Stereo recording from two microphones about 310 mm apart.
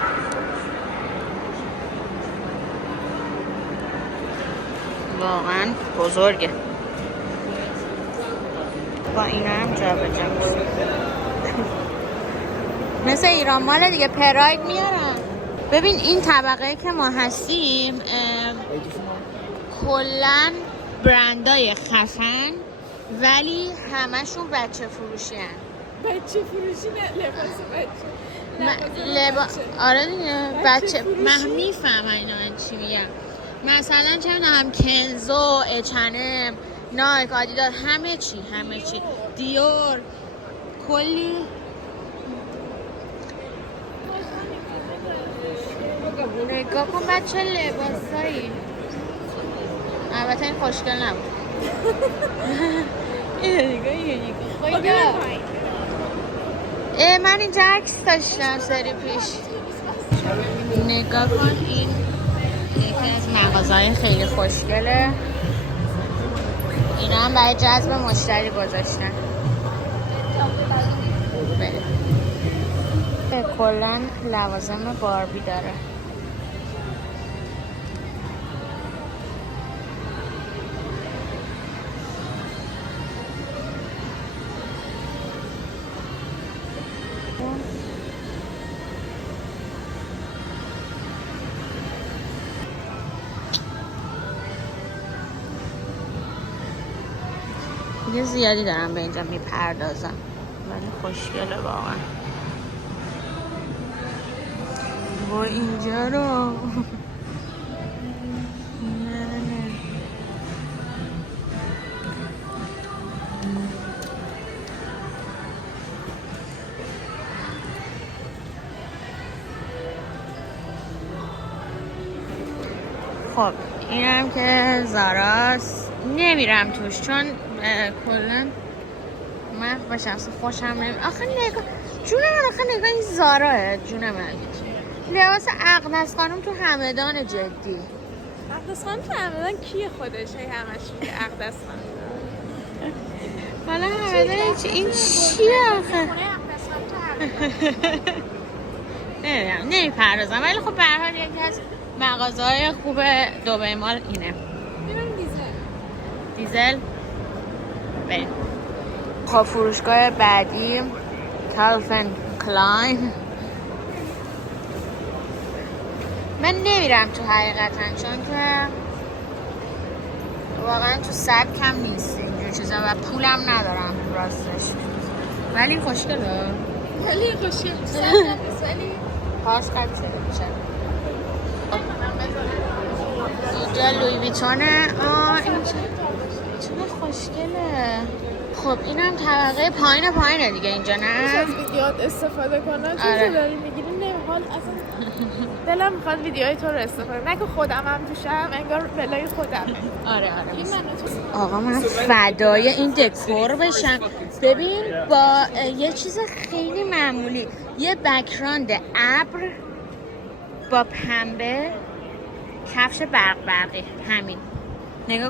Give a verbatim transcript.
واقعا بزرگه. با اینا هم جا به جا میشه. مثل ایران مال دیگه پراید میارن. ببین این طبقه که ما هستیم کلن برندای خفن ولی همشون بچه فروشی هن. بچه فروشی نه لباس بچه لبا... آره دیگه بچه, بچه من میفهمم اینا من چی میگم. مثلا چه میدونم کنزو، اچ ان ام، نایک، آدیداس، همه چی همه چی دیور کلی نگاه کن بچه لباسایی. البته این خوشگل نبود. اینه دیگه اینه دیگه خیلی اه من اینجا عکس داشتم سری پیش. نگاه کن این یکی از مغازه‌های خیلی خوشگله. اینا هم برای جذب مشتری گذاشتن. بله کلن لوازم باربی داره. یه زیادی دارم به اینجا میپردازم ولی خوشگله واقعا. با اینجا رو نه نه نه خب این هم که زاراست نمیرم توش چون کلا من با شخص خوشم نمید. آخه نگاه جون من آخه نگاه این زاراه جون من لباس اقدس خانم تو همدان جدی. اقدس خانم تو همدان کیه خودش هی همش میگه اقدس خانم. حالا همدان چی این چیه آخه؟ نمیدونم نمیپردازم ولی خب به هر حال یکی از مغازه‌های خوب دبی مال اینه. ببین دیزل. دیزل بریم. خب فروشگاه بعدی کالفن کلاین. من نمیرم تو حقیقتا چون که واقعا تو سبکم نیست اینجور چیزا و پولم ندارم راستش. ولی خوشگله. ولی خوشگله. ولی پاس قد شده میشه. اینجا لوی ویتونه. آه این چقدر خوشگله. خب اینم طبقه پایین پایینه دیگه اینجا نه؟ ویدیوات استفاده کنن چون آره. داری میگیری نمیخواد اصلا دلم میخواد ویدیوهای تو رو استفاده نه که خودم هم توشم انگار بلای خودمه. آره آره آقا من فدای این دکور بشم. ببین با یه چیز خیلی معمولی یه بک‌گراند ابر با پنبه کفش برق برقی همین نگاه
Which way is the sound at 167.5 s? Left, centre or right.
Centre.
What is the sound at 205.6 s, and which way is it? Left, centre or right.
A woman's voice, left.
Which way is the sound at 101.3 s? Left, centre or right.
Centre.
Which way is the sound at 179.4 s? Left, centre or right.
Centre.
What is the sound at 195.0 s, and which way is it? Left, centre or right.
A woman's voice, centre.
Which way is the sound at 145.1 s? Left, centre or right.
Centre.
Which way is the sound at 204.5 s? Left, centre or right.
Centre.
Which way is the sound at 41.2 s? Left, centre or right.
Left.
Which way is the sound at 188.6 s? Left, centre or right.
Centre.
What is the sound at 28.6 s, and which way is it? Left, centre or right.
Speech, centre.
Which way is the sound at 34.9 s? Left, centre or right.
Centre.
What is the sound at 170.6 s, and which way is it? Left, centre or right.
Speech, centre.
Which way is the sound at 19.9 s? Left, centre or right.
Centre.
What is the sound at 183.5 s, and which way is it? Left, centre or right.
Speech, centre.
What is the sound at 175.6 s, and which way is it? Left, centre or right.
Speech, centre.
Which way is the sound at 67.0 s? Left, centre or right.
Centre.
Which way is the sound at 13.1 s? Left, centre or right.
Centre.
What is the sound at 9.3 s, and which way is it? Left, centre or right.
A woman's voice, centre.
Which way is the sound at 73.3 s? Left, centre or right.
Centre.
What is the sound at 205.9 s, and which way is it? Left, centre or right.
A woman's voice, centre.